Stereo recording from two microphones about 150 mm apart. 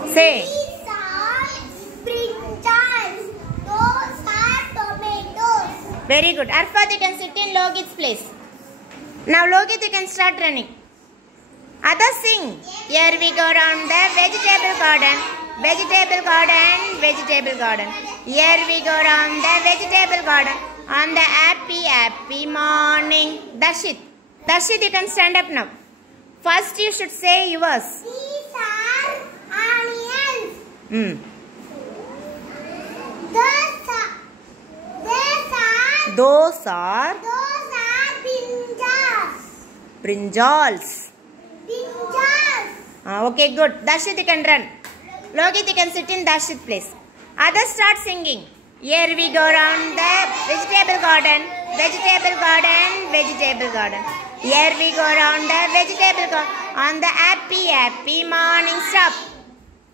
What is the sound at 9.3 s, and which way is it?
A woman's voice, 20° right (ahead or behind).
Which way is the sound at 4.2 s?
30° right (ahead or behind).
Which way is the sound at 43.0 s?
15° right (ahead or behind).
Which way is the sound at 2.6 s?
20° right (ahead or behind).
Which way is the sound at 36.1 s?
20° right (ahead or behind).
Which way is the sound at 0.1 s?
10° right (ahead or behind).